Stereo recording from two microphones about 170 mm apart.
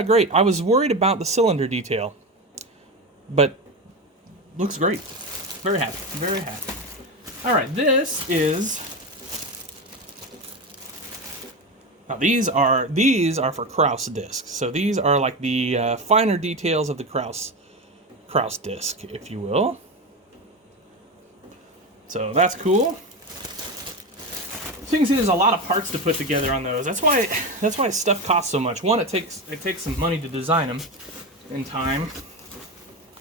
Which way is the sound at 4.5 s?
50° right (ahead or behind).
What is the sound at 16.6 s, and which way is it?
Speech, 40° right (ahead or behind).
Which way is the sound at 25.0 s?
40° right (ahead or behind).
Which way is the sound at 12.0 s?
45° right (ahead or behind).